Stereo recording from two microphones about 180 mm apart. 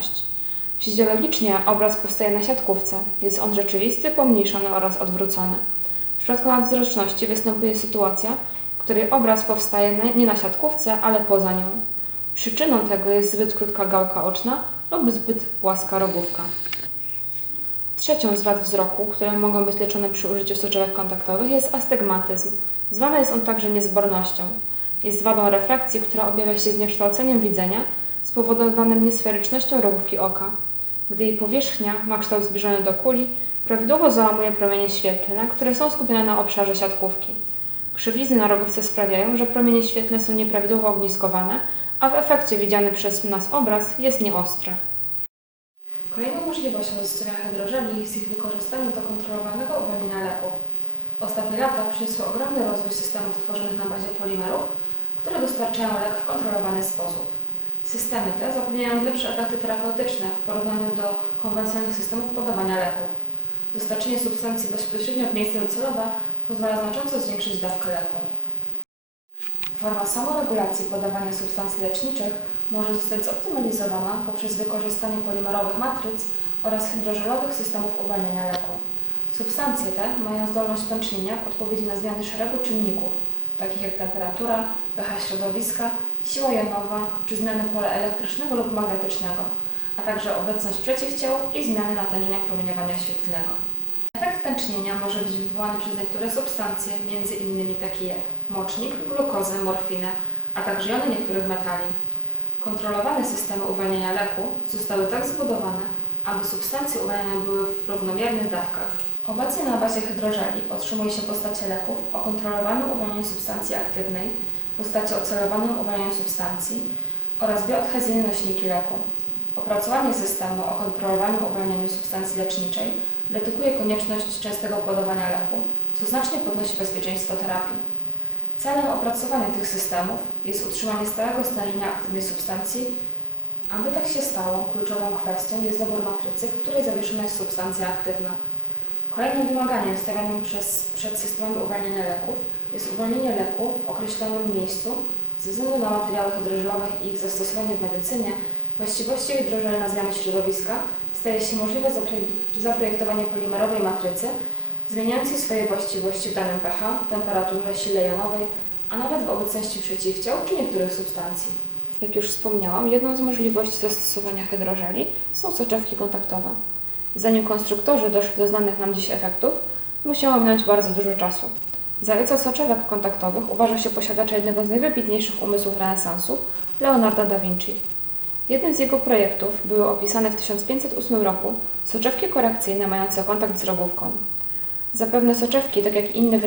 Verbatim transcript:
Fizjologicznie obraz powstaje na siatkówce. Jest on rzeczywisty, pomniejszony oraz odwrócony. W przypadku nadwzroczności występuje sytuacja, w której obraz powstaje nie na siatkówce, ale poza nią. Przyczyną tego jest zbyt krótka gałka oczna lub zbyt płaska rogówka. Trzecią z wad wzroku, które mogą być leczone przy użyciu soczewek kontaktowych, jest astygmatyzm. Zwany jest on także niezbornością. Jest wadą refrakcji, która objawia się zniekształceniem widzenia spowodowanym niesferycznością rogówki oka. Gdy jej powierzchnia ma kształt zbliżony do kuli, prawidłowo zalamuje promienie świetlne, które są skupione na obszarze siatkówki. Krzywizny na rogówce sprawiają, że promienie świetlne są nieprawidłowo ogniskowane, a w efekcie widziany przez nas obraz jest nieostry. Kolejną możliwością zastosowania hydrożeli jest ich wykorzystanie do kontrolowanego uwolnienia leków. Ostatnie lata przyniosły ogromny rozwój systemów tworzonych na bazie polimerów, które dostarczają lek w kontrolowany sposób. Systemy te zapewniają lepsze efekty terapeutyczne w porównaniu do konwencjonalnych systemów podawania leków. Dostarczenie substancji bezpośrednio w miejsce docelowe pozwala znacząco zwiększyć dawkę leku. Forma samoregulacji podawania substancji leczniczych może zostać zoptymalizowana poprzez wykorzystanie polimerowych matryc oraz hydrożelowych systemów uwalniania leku. Substancje te mają zdolność pęcznienia w odpowiedzi na zmiany szeregu czynników, takich jak temperatura, pH środowiska, siła jonowa czy zmiany pola elektrycznego lub magnetycznego, a także obecność przeciwciał i zmiany natężenia promieniowania świetlnego. Efekt pęcznienia może być wywołany przez niektóre substancje, między innymi takie jak mocznik, glukozę, morfinę, a także jony niektórych metali. Kontrolowane systemy uwalniania leku zostały tak zbudowane, aby substancje uwalniane były w równomiernych dawkach. Obecnie na bazie hydrożeli otrzymuje się postacie leków o kontrolowanym uwalnianiu substancji aktywnej, postacie o celowanym uwalnianiu substancji oraz bioadhezyjne nośniki leku. Opracowanie systemu o kontrolowanym uwalnianiu substancji leczniczej redukuje konieczność częstego podawania leku, co znacznie podnosi bezpieczeństwo terapii. Celem opracowania tych systemów jest utrzymanie stałego stężenia aktywnej substancji. Aby tak się stało, kluczową kwestią jest dobór matrycy, w której zawieszona jest substancja aktywna. Kolejnym wymaganiem stawianym przez, przed systemami uwalniania leków jest uwolnienie leku w określonym miejscu ze względu na materiały hydrożelowe i ich zastosowanie w medycynie. Właściwości hydrożel na zmiany środowiska staje się możliwe zaprojektowanie polimerowej matrycy zmieniającej swoje właściwości w danym pH, temperaturze, sile jonowej, a nawet w obecności przeciwciał czy niektórych substancji. Jak już wspomniałam, jedną z możliwości zastosowania hydrożeli są soczewki kontaktowe. Zanim konstruktorzy doszli do znanych nam dziś efektów, musiało minąć bardzo dużo czasu. Za ojca soczewek kontaktowych uważa się posiadacza jednego z najwybitniejszych umysłów renesansu, Leonarda da Vinci. Jednym z jego projektów były opisane w tysiąc pięćset ósmym roku soczewki korekcyjne mające kontakt z rogówką. Zapewne soczewki, tak jak inne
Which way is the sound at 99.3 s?
5° left (ahead or behind).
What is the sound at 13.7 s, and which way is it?
A woman's voice, 10° left (ahead or behind).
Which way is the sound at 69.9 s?
5° left (ahead or behind).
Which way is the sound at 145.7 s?
5° left (ahead or behind).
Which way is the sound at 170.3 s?
10° left (ahead or behind).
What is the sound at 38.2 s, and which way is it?
A woman's voice, 10° left (ahead or behind).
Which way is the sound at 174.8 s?
10° right (ahead or behind).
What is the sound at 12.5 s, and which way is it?
A woman's voice, 10° left (ahead or behind).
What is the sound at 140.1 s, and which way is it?
Speech, centre (ahead or behind).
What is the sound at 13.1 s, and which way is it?
Speech, 10° right (ahead or behind).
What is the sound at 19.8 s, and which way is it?
Speech, 10° right (ahead or behind).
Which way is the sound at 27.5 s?
15° left (ahead or behind).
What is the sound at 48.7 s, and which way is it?
A woman's voice, 5° left (ahead or behind).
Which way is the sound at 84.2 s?
5° left (ahead or behind).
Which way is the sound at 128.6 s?
5° left (ahead or behind).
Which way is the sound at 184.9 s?
10° left (ahead or behind).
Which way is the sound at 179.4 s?
10° left (ahead or behind).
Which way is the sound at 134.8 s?
5° left (ahead or behind).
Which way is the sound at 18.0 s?
10° left (ahead or behind).